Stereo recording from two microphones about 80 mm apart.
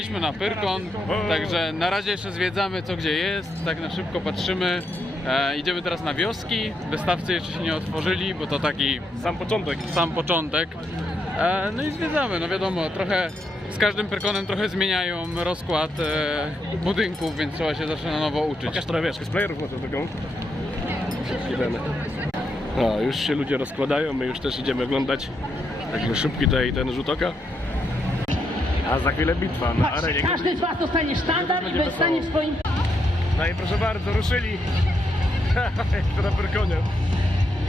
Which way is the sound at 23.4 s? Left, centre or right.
Centre.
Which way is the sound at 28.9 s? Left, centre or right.
Left.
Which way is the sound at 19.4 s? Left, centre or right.
Centre.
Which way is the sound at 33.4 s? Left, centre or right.
Centre.